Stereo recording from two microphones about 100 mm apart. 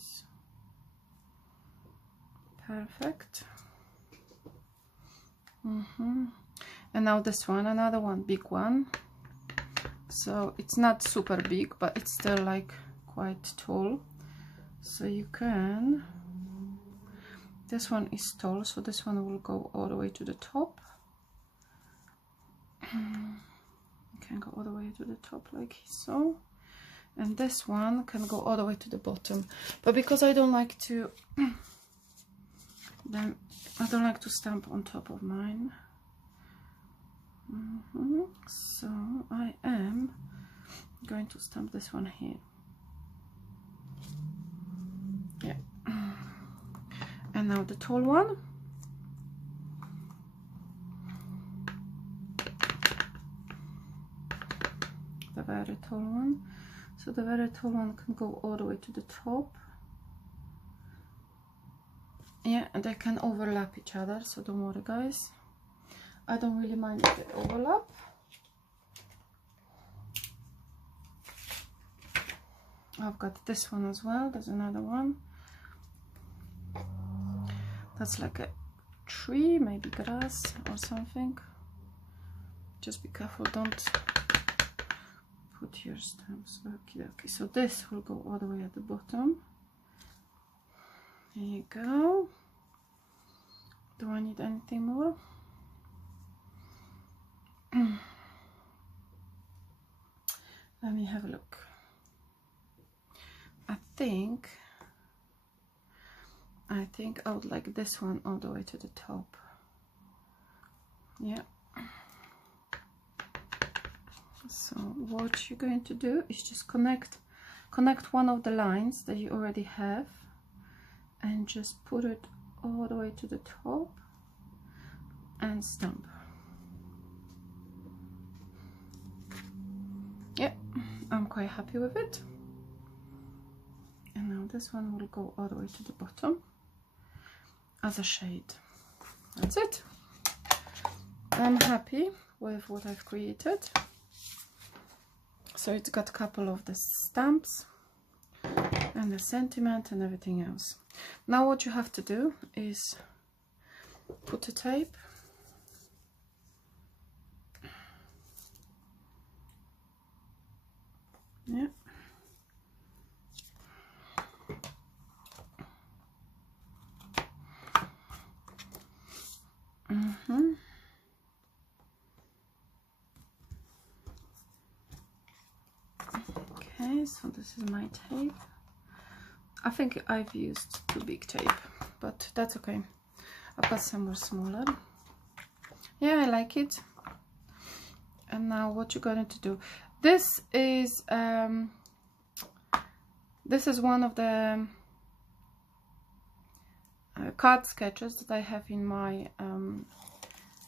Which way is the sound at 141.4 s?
25° right (ahead or behind).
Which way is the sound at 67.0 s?
50° right (ahead or behind).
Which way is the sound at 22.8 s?
Centre (ahead or behind).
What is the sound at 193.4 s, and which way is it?
Speech, 10° right (ahead or behind).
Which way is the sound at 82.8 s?
Centre (ahead or behind).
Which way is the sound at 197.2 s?
15° right (ahead or behind).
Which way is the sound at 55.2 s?
10° right (ahead or behind).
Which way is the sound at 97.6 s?
10° right (ahead or behind).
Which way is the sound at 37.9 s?
15° right (ahead or behind).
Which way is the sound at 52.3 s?
20° left (ahead or behind).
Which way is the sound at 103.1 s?
5° right (ahead or behind).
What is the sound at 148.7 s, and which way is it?
Speech, 15° right (ahead or behind).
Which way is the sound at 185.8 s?
10° right (ahead or behind).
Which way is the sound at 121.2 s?
20° right (ahead or behind).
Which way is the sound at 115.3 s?
5° left (ahead or behind).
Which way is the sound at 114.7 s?
15° left (ahead or behind).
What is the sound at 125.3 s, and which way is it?
A woman's voice, 15° right (ahead or behind).